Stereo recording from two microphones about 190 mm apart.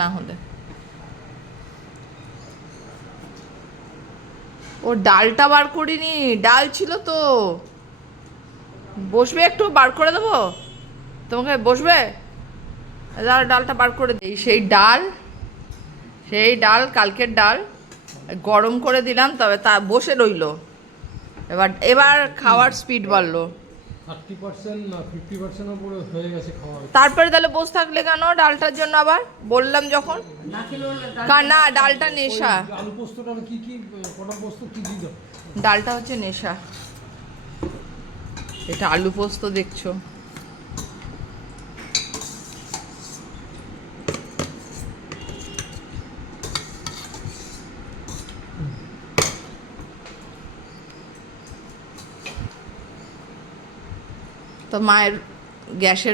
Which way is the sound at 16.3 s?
10° right (ahead or behind).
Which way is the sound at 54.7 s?
20° right (ahead or behind).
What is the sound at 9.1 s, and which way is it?
Speech, 10° right (ahead or behind).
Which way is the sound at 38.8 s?
10° right (ahead or behind).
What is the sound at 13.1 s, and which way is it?
Speech, 10° right (ahead or behind).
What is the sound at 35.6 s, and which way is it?
Speech, 15° right (ahead or behind).